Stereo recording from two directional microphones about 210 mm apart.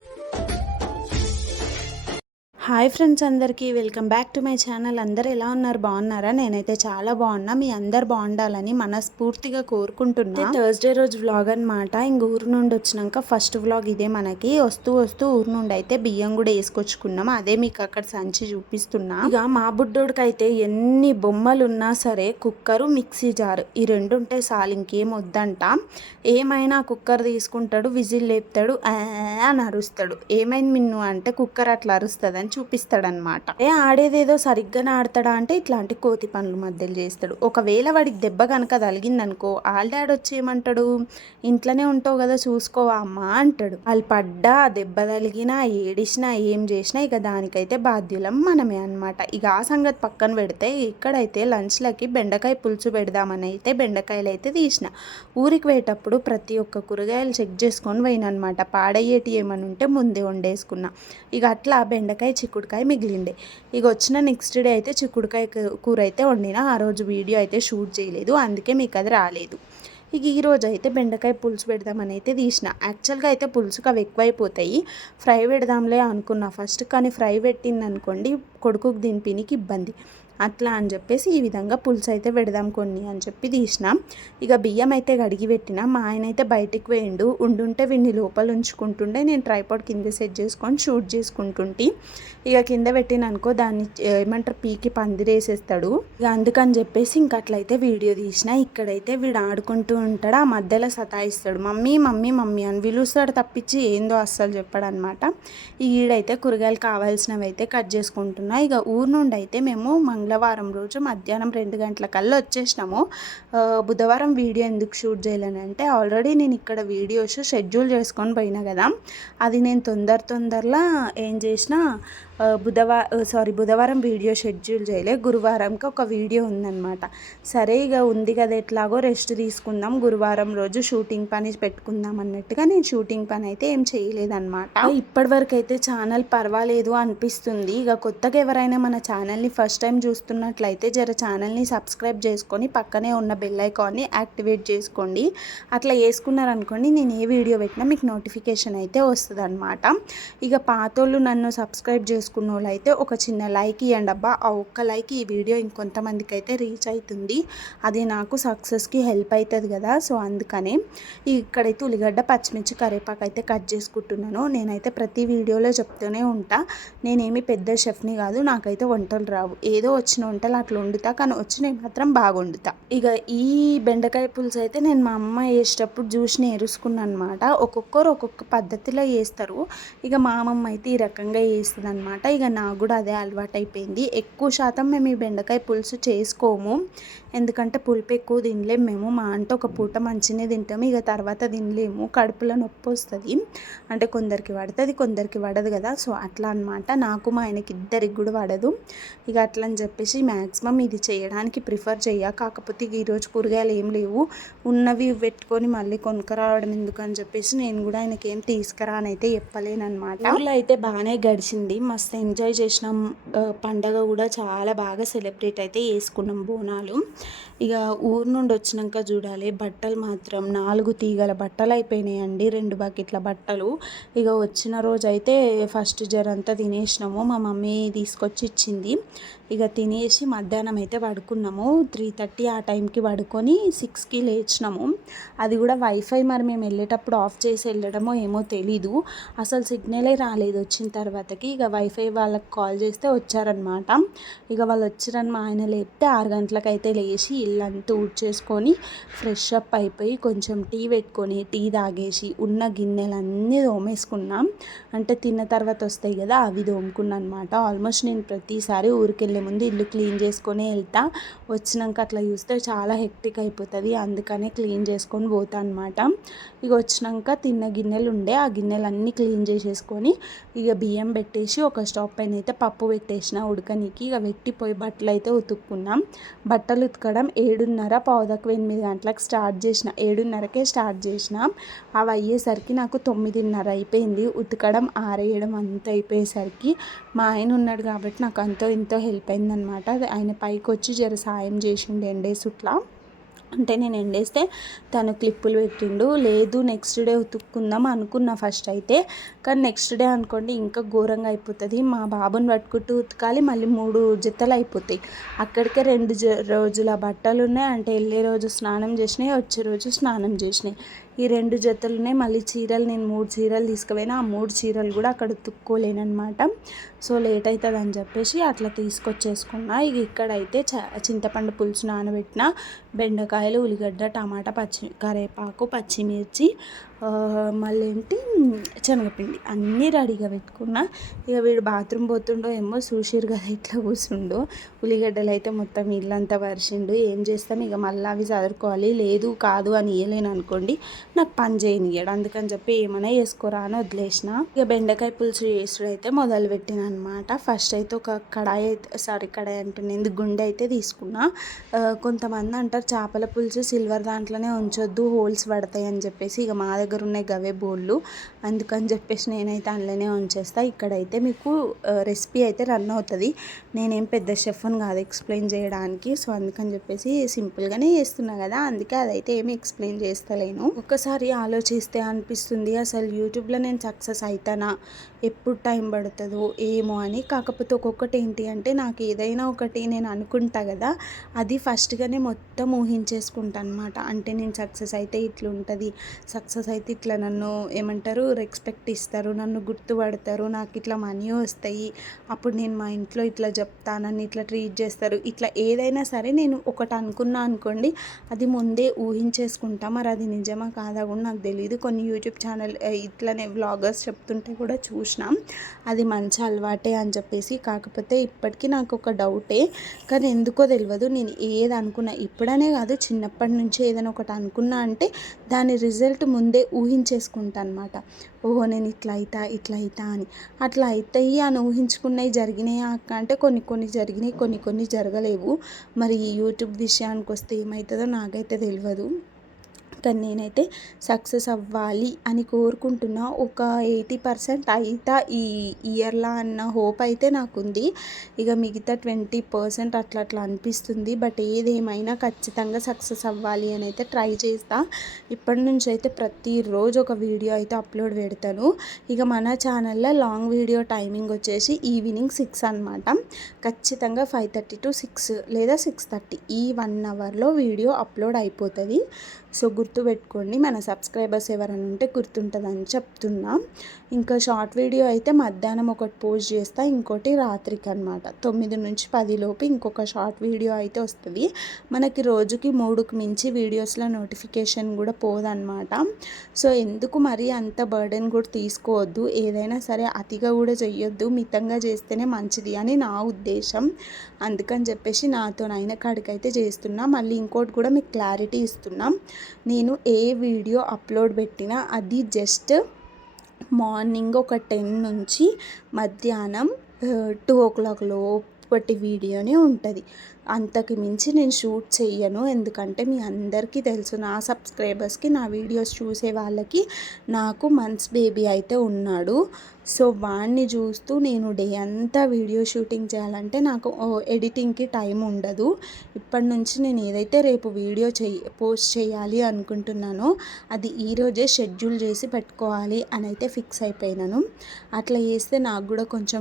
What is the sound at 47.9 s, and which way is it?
A woman's voice, 20° right (ahead or behind).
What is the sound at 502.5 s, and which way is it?
A woman's voice, 15° right (ahead or behind).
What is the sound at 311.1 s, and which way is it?
A woman's voice, 10° right (ahead or behind).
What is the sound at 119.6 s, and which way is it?
A woman's voice, 15° right (ahead or behind).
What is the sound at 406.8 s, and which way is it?
A woman's voice, 20° right (ahead or behind).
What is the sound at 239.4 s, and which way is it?
A woman's voice, 20° right (ahead or behind).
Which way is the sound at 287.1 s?
25° right (ahead or behind).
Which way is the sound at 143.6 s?
20° right (ahead or behind).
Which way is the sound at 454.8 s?
15° right (ahead or behind).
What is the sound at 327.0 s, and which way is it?
A woman's voice, 15° right (ahead or behind).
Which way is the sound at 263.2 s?
20° right (ahead or behind).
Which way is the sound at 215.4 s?
30° right (ahead or behind).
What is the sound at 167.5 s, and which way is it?
A woman's voice, 15° right (ahead or behind).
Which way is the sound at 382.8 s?
15° right (ahead or behind).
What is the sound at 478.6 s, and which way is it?
A woman's voice, 15° right (ahead or behind).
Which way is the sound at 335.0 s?
20° right (ahead or behind).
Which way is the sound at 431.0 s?
20° right (ahead or behind).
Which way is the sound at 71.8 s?
20° right (ahead or behind).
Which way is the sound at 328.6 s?
30° right (ahead or behind).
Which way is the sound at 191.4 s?
15° right (ahead or behind).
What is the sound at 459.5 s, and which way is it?
A woman's voice, 10° right (ahead or behind).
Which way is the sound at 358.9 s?
15° right (ahead or behind).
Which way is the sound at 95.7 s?
20° right (ahead or behind).